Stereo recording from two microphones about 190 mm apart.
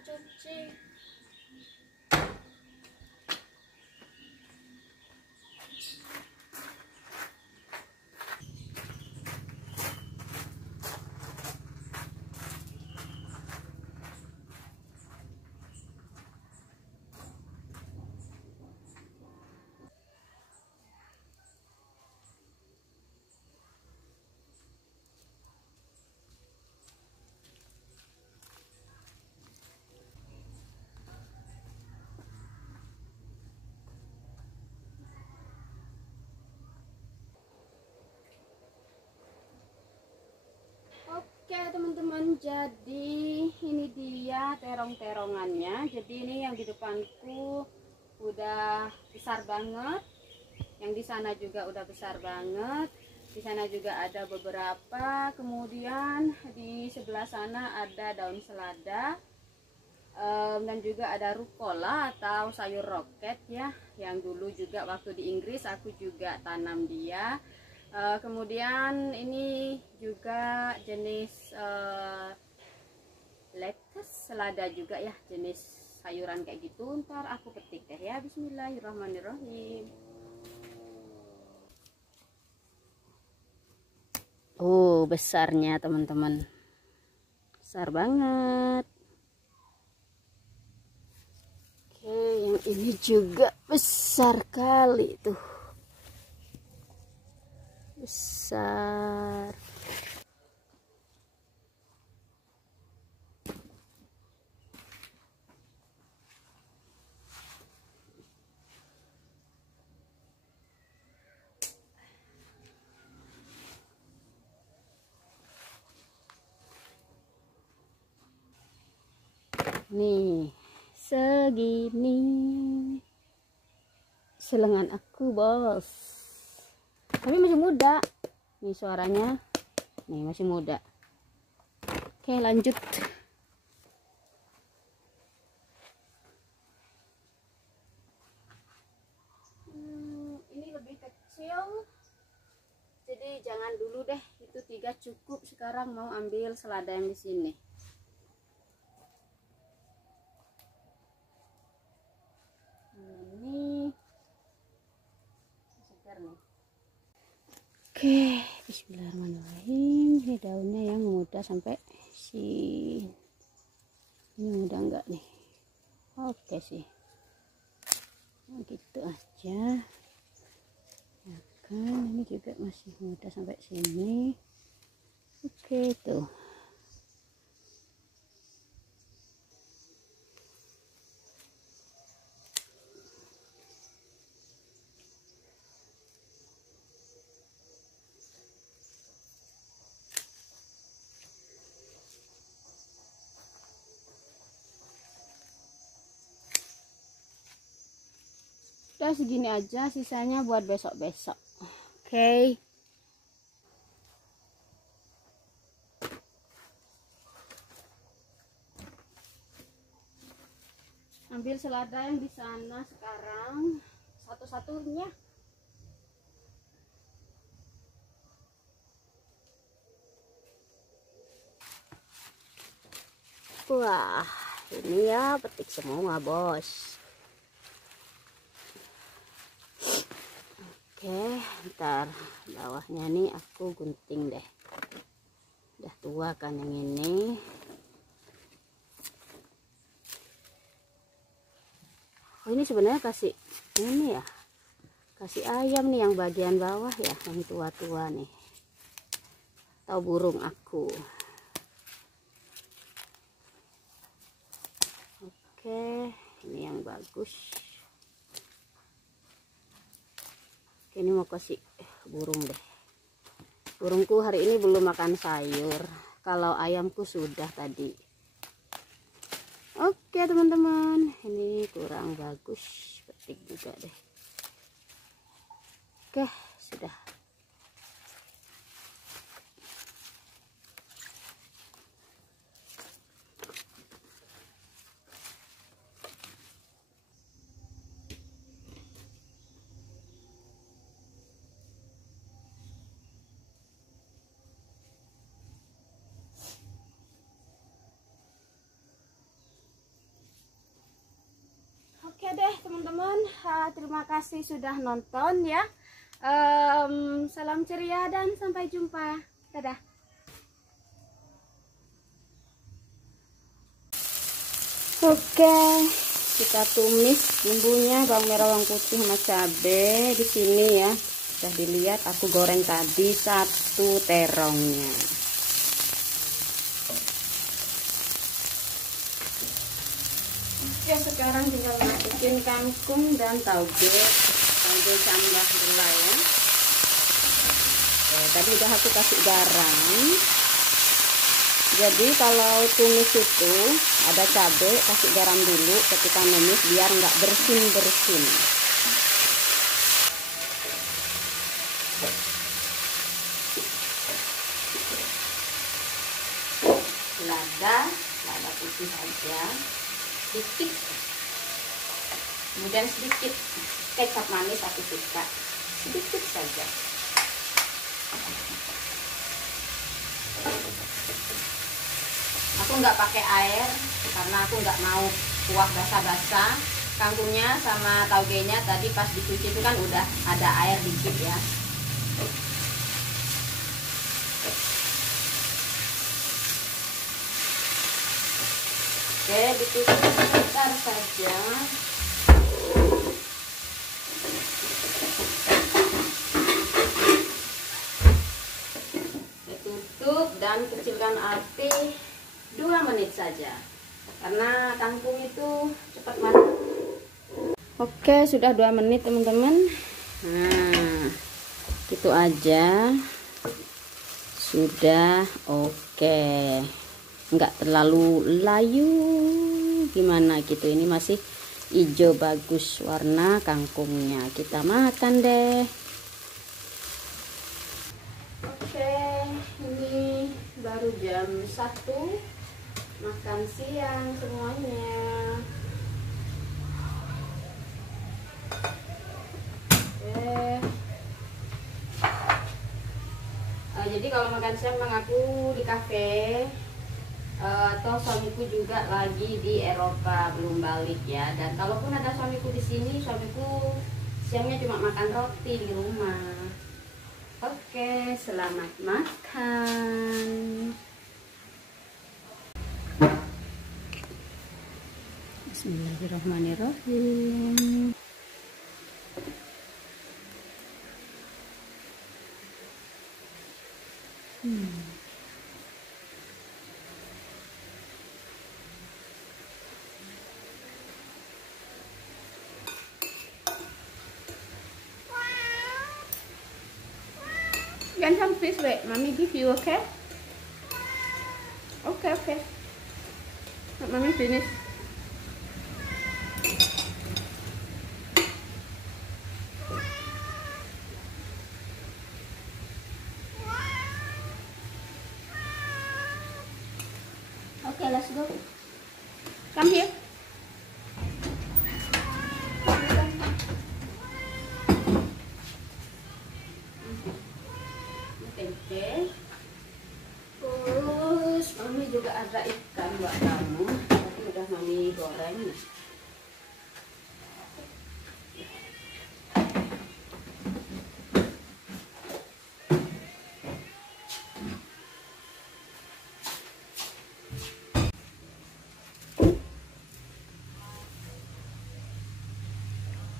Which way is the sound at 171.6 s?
35° right (ahead or behind).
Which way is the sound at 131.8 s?
5° left (ahead or behind).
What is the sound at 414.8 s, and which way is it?
Speech, 30° right (ahead or behind).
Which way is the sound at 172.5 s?
40° right (ahead or behind).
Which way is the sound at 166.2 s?
40° right (ahead or behind).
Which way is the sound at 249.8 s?
15° left (ahead or behind).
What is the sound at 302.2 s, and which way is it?
A woman's voice, 30° right (ahead or behind).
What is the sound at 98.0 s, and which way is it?
Speech, 15° left (ahead or behind).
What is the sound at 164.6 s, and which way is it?
Speech, 40° right (ahead or behind).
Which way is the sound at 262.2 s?
Centre (ahead or behind).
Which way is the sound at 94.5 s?
20° left (ahead or behind).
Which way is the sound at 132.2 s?
30° left (ahead or behind).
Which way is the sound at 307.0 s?
5° left (ahead or behind).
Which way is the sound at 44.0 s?
10° right (ahead or behind).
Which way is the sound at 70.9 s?
10° right (ahead or behind).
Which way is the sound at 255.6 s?
15° left (ahead or behind).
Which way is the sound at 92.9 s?
15° left (ahead or behind).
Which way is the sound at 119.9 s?
20° left (ahead or behind).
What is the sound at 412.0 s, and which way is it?
Speech, 20° right (ahead or behind).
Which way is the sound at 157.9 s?
45° right (ahead or behind).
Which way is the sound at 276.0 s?
15° left (ahead or behind).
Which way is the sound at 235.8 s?
15° left (ahead or behind).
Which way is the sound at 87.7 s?
15° left (ahead or behind).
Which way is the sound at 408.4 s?
35° right (ahead or behind).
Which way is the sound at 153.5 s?
10° right (ahead or behind).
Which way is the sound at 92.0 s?
20° left (ahead or behind).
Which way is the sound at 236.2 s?
20° left (ahead or behind).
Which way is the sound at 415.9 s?
20° right (ahead or behind).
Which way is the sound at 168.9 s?
40° right (ahead or behind).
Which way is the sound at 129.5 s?
5° left (ahead or behind).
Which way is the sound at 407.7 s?
15° right (ahead or behind).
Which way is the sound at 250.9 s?
10° left (ahead or behind).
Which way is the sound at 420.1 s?
25° right (ahead or behind).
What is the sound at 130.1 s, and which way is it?
Speech, 25° left (ahead or behind).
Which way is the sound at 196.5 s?
5° left (ahead or behind).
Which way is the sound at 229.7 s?
25° left (ahead or behind).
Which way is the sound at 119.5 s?
5° left (ahead or behind).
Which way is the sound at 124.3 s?
25° left (ahead or behind).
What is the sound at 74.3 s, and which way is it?
A woman's voice, 10° right (ahead or behind).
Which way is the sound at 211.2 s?
40° left (ahead or behind).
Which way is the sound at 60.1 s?
10° right (ahead or behind).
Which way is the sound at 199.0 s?
25° left (ahead or behind).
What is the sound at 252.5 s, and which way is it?
Coin, 10° left (ahead or behind).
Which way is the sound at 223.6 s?
20° left (ahead or behind).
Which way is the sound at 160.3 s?
40° right (ahead or behind).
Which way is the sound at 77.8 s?
10° right (ahead or behind).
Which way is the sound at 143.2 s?
15° left (ahead or behind).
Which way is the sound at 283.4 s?
Centre (ahead or behind).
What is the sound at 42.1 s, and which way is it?
Speech, 25° right (ahead or behind).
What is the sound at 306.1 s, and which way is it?
Female singing, 5° left (ahead or behind).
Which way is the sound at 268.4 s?
5° right (ahead or behind).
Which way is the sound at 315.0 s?
15° right (ahead or behind).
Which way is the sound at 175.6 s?
35° right (ahead or behind).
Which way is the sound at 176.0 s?
30° right (ahead or behind).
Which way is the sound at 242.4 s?
10° left (ahead or behind).